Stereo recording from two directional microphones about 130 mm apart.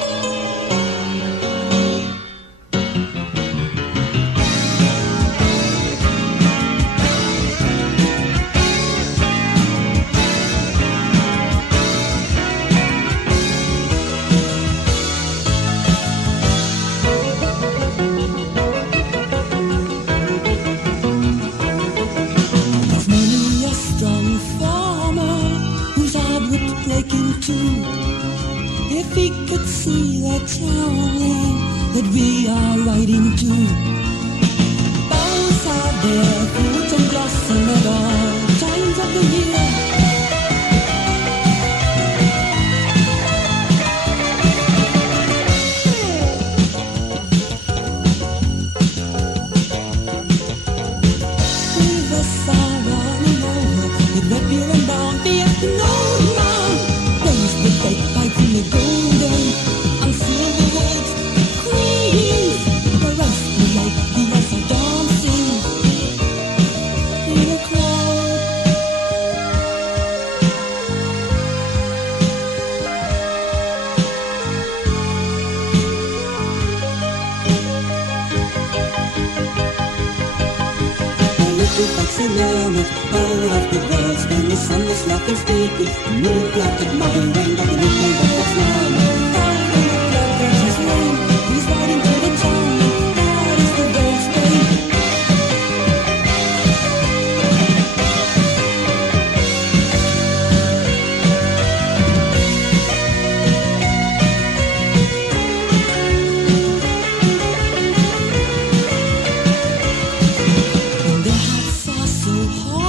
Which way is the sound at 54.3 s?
50° right (ahead or behind).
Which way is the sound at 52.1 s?
50° right (ahead or behind).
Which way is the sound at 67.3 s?
50° right (ahead or behind).